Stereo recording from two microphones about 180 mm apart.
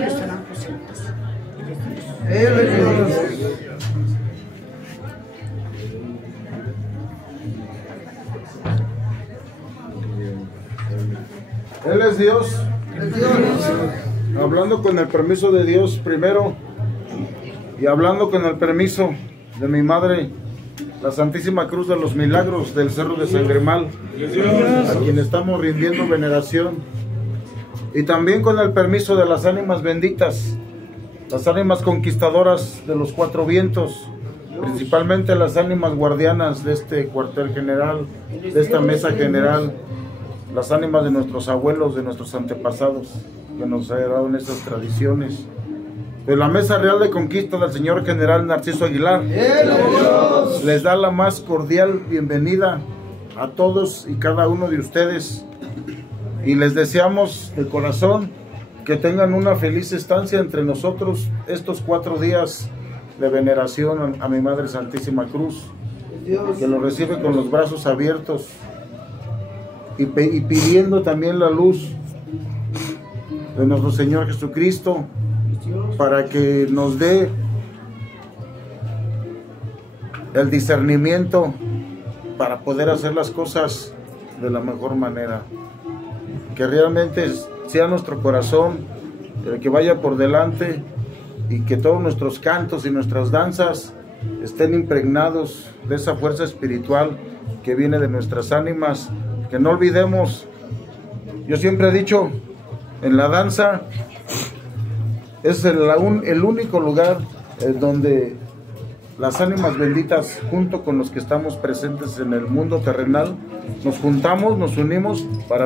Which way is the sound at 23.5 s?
5° right (ahead or behind).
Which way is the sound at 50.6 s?
10° right (ahead or behind).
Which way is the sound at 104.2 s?
10° left (ahead or behind).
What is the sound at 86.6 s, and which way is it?
A man's voice, 10° right (ahead or behind).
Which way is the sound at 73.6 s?
20° right (ahead or behind).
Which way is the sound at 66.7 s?
10° right (ahead or behind).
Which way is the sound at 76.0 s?
20° right (ahead or behind).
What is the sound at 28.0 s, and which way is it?
A man's voice, 10° right (ahead or behind).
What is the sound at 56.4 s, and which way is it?
Speech, 10° right (ahead or behind).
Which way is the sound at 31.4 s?
5° right (ahead or behind).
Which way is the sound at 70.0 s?
15° right (ahead or behind).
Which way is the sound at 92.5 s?
20° right (ahead or behind).